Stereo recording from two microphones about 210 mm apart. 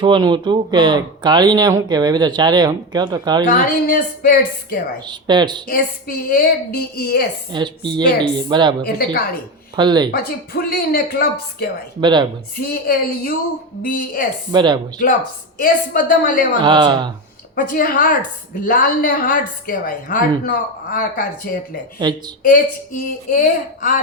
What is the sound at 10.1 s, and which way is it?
Speech, 45° left (ahead or behind).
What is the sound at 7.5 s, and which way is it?
Speech, 20° right (ahead or behind).